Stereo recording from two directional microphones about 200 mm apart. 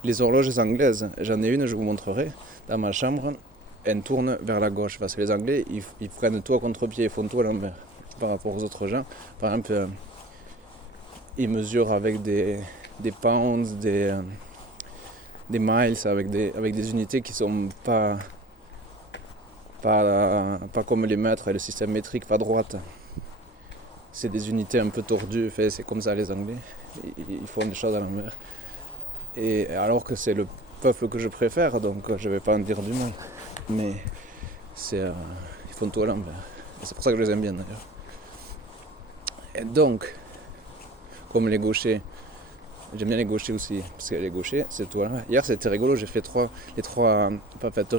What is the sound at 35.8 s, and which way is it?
Speech, 50° right (ahead or behind).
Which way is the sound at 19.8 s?
40° right (ahead or behind).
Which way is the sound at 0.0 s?
45° right (ahead or behind).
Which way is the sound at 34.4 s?
45° right (ahead or behind).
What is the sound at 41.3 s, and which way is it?
Speech, 50° right (ahead or behind).